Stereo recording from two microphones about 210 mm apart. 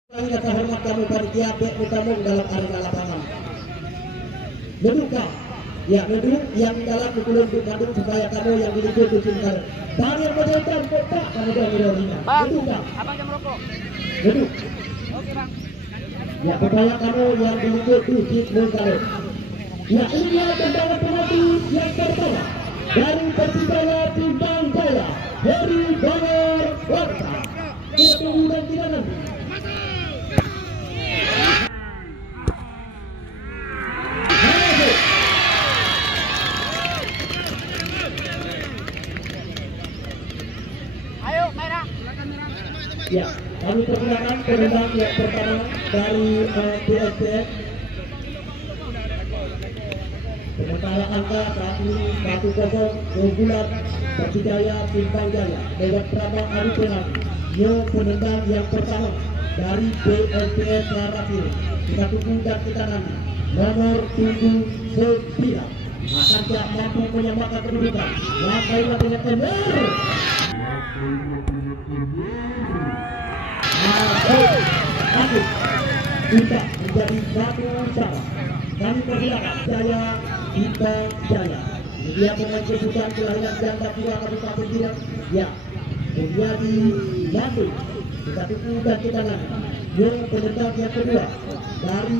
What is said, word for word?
Hormat kami panitia baik bertamu dalam arena lapangan. Menduga, ya menduk yang dalam dikulung dukaduk supaya kamu yang diliput dicintai. Tarik menonton kotak kamu dong dorinya. Menduga. Abang jam rokok. Menduk. Oke bang. Ya supaya kamu yang diliput dicintai. Ya ini dia pembawa penalti yang pertama dari Persibaya Timbang Jaya, Heri Banar Warta. Kita tunggu dan tidak nanti. Ya, kami persilakan penendang yang pertama dari uh, P S P S. Sementara angka saat ini satu kosong keunggulan Persijaya Timbang Jaya. Lewat Prama adu penalti. Yo penendang yang pertama dari P S P S Larasir. Kita tunggu dan kita nanti. Nomor tujuh sembilan akan tidak mampu menyamakan kedudukan. Langkahnya dengan emor. Aku tidak menjadi satu sama. Kami persilakan Jaya Timbang Jaya. Dia pemain kesukaan kelahiran Jamba Pura Kabupaten Biak. Ya, menjadi Bandung. Kita tunggu dan kita nanti. Yang penendang yang kedua dari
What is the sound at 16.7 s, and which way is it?
Speech, 30° left (ahead or behind).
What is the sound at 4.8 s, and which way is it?
Speech, 35° left (ahead or behind).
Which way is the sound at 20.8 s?
30° left (ahead or behind).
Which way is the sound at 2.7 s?
35° left (ahead or behind).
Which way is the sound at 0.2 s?
35° left (ahead or behind).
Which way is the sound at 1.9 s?
35° left (ahead or behind).